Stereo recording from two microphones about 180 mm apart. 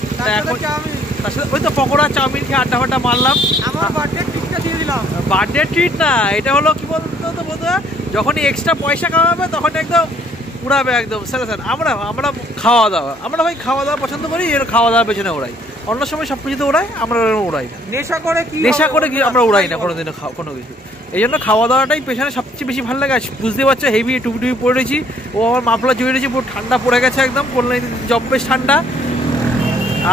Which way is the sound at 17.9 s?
15° right (ahead or behind).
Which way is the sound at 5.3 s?
5° left (ahead or behind).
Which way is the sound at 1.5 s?
5° left (ahead or behind).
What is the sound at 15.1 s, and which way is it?
Speech, 5° left (ahead or behind).